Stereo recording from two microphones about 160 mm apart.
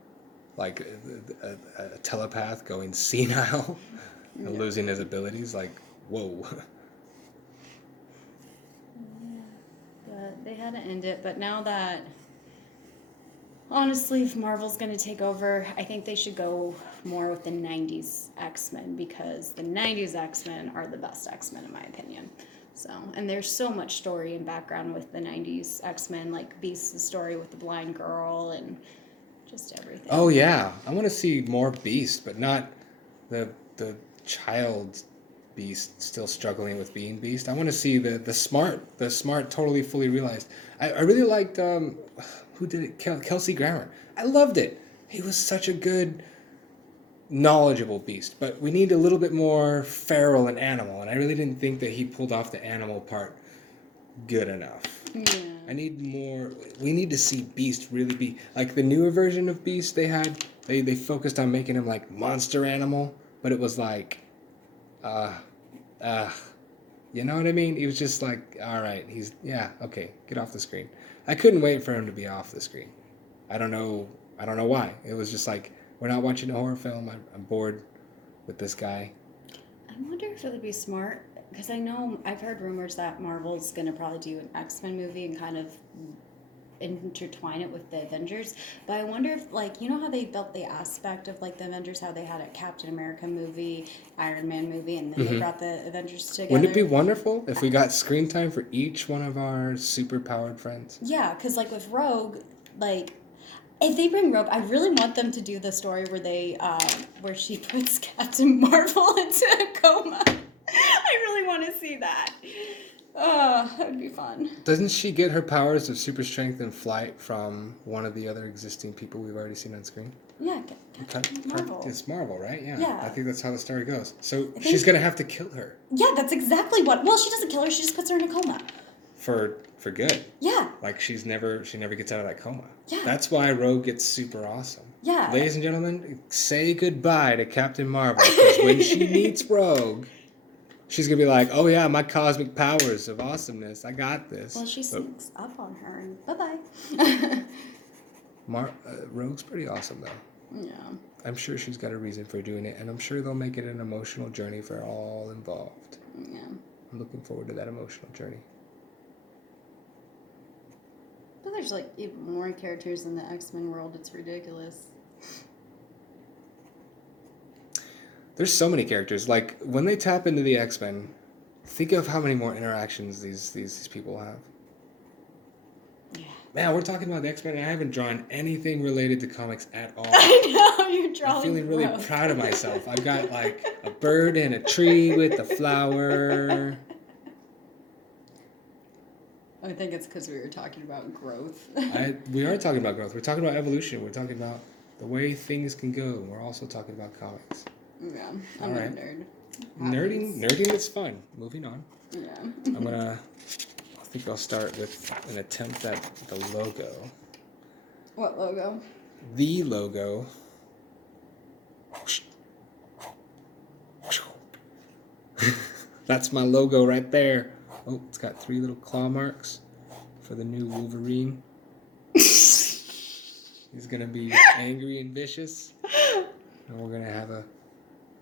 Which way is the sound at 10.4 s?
50° left (ahead or behind).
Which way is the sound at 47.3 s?
45° left (ahead or behind).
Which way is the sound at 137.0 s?
40° left (ahead or behind).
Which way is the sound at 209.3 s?
35° left (ahead or behind).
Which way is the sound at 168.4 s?
45° left (ahead or behind).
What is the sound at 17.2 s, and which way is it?
A woman's voice, 55° left (ahead or behind).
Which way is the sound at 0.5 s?
45° left (ahead or behind).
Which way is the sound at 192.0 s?
40° left (ahead or behind).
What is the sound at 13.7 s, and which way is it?
A woman's voice, 50° left (ahead or behind).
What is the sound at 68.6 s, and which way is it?
Speech, 45° left (ahead or behind).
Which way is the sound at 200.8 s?
30° left (ahead or behind).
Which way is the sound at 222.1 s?
55° left (ahead or behind).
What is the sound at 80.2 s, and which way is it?
A woman's voice, 55° left (ahead or behind).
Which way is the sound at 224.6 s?
35° left (ahead or behind).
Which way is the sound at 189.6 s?
50° left (ahead or behind).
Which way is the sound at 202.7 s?
35° left (ahead or behind).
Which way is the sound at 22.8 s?
55° left (ahead or behind).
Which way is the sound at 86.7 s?
55° left (ahead or behind).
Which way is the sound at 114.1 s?
50° left (ahead or behind).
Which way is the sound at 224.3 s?
60° left (ahead or behind).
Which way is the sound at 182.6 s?
45° left (ahead or behind).